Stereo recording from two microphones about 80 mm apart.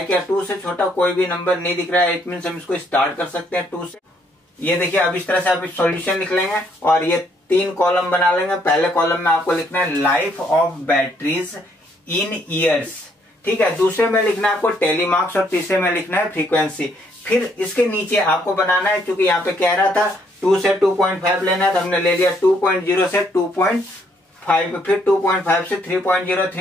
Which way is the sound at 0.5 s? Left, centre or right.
Centre.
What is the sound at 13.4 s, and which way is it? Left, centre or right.
Speech, left.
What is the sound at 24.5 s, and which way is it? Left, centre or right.
Speech, centre.